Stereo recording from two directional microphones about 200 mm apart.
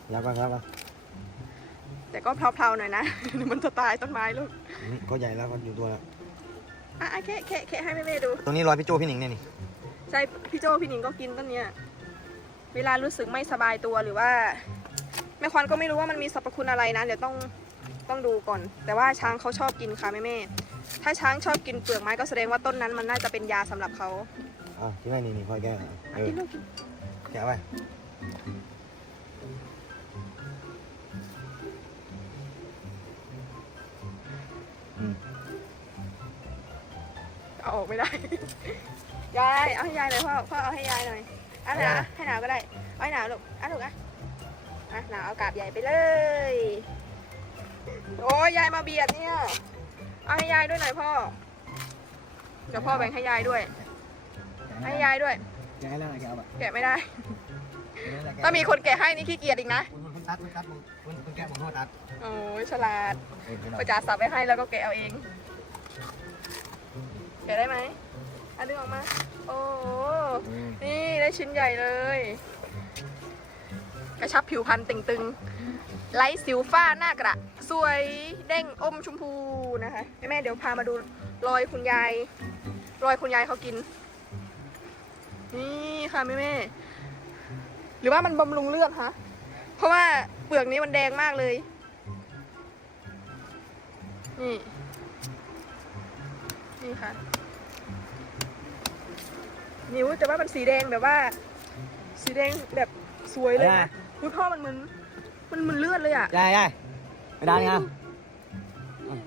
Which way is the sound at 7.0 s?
5° left (ahead or behind).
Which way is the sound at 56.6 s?
Centre (ahead or behind).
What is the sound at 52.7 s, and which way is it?
A woman's voice, centre (ahead or behind).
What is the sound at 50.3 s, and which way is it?
A woman's voice, 5° left (ahead or behind).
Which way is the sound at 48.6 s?
5° left (ahead or behind).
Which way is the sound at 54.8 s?
Centre (ahead or behind).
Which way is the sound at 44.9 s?
Centre (ahead or behind).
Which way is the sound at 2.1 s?
Centre (ahead or behind).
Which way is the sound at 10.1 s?
10° left (ahead or behind).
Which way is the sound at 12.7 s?
5° left (ahead or behind).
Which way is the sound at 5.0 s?
40° right (ahead or behind).